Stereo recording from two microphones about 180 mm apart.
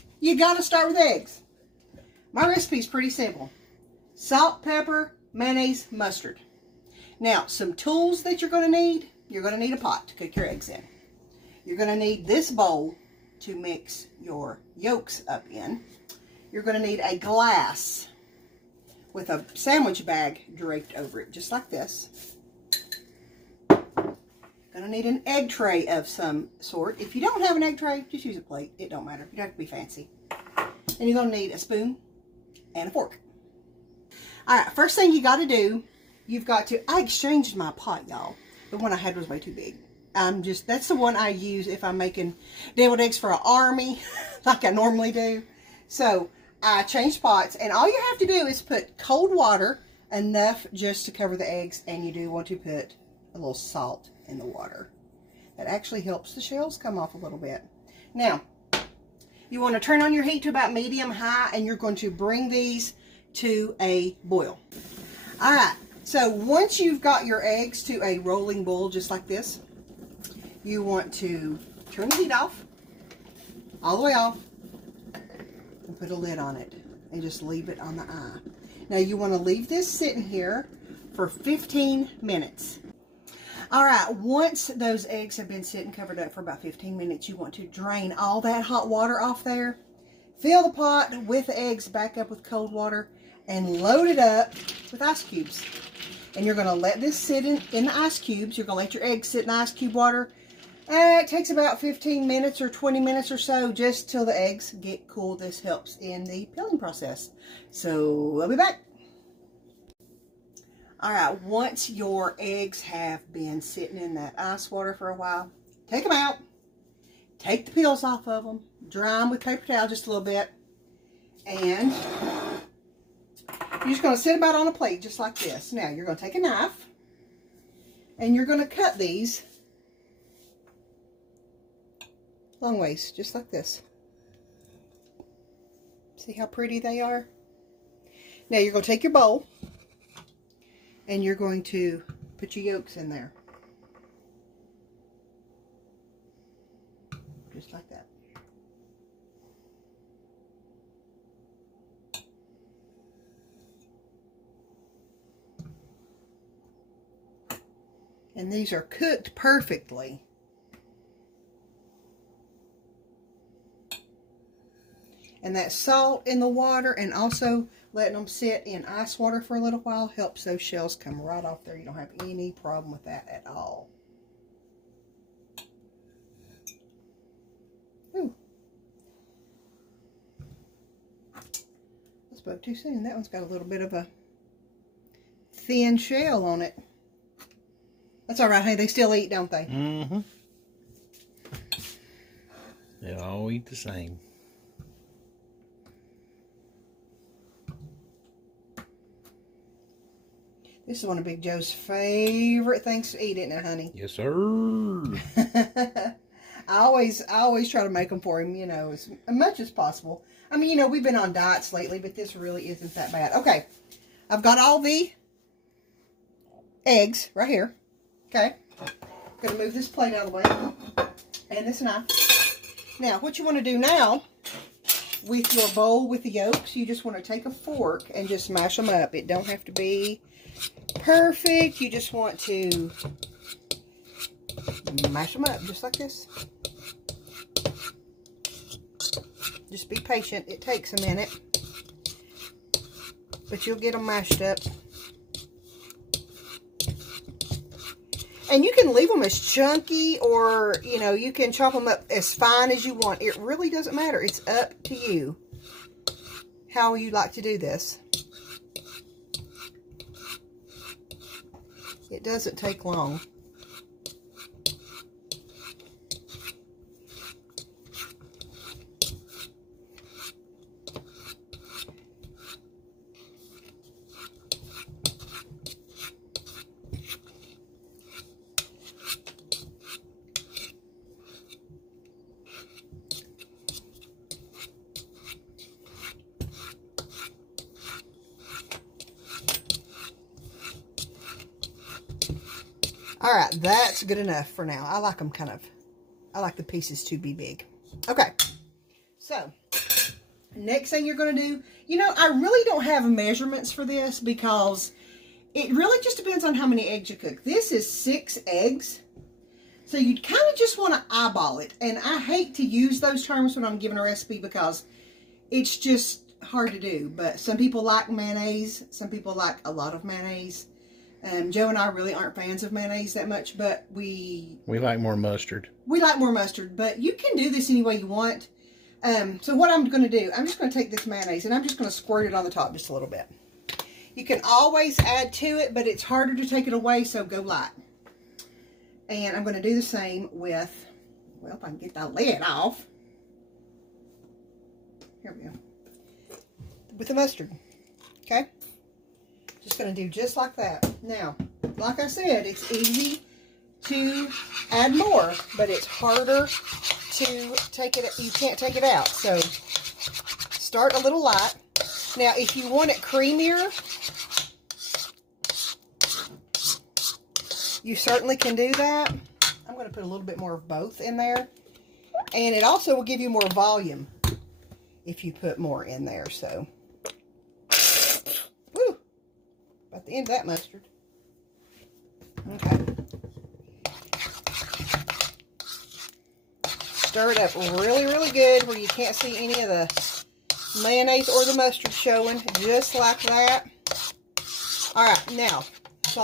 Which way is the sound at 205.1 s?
60° left (ahead or behind).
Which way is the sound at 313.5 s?
30° left (ahead or behind).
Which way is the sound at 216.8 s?
60° left (ahead or behind).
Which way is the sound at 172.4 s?
55° left (ahead or behind).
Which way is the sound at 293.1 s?
20° left (ahead or behind).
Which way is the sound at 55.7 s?
25° left (ahead or behind).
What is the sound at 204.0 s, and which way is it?
Speech, centre (ahead or behind).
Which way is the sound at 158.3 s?
60° left (ahead or behind).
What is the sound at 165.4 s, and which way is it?
Speech, 55° left (ahead or behind).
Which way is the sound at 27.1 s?
30° left (ahead or behind).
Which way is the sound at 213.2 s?
50° left (ahead or behind).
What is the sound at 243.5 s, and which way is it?
Speech, 15° left (ahead or behind).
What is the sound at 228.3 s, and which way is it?
Speech, 35° left (ahead or behind).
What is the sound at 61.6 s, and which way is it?
A woman's voice, 25° left (ahead or behind).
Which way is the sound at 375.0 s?
30° left (ahead or behind).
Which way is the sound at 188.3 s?
60° left (ahead or behind).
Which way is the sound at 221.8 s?
50° left (ahead or behind).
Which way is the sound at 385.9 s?
35° left (ahead or behind).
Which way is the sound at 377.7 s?
30° left (ahead or behind).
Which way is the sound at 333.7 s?
35° left (ahead or behind).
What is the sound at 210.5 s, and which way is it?
Speech, 55° left (ahead or behind).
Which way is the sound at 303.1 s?
20° left (ahead or behind).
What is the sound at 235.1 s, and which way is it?
Speech, 15° left (ahead or behind).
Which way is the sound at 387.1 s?
30° left (ahead or behind).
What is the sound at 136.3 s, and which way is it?
Speech, 45° left (ahead or behind).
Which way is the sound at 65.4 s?
20° left (ahead or behind).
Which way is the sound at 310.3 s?
30° left (ahead or behind).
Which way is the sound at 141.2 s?
50° left (ahead or behind).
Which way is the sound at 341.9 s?
35° left (ahead or behind).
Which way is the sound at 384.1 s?
25° left (ahead or behind).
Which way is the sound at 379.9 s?
30° left (ahead or behind).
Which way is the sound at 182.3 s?
60° left (ahead or behind).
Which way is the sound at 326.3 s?
25° left (ahead or behind).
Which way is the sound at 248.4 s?
10° left (ahead or behind).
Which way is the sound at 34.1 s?
20° left (ahead or behind).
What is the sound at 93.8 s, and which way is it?
A woman's voice, 20° left (ahead or behind).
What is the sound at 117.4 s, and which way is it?
Speech, 25° left (ahead or behind).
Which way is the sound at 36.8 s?
20° left (ahead or behind).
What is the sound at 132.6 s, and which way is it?
A woman's voice, 55° left (ahead or behind).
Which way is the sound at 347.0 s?
35° left (ahead or behind).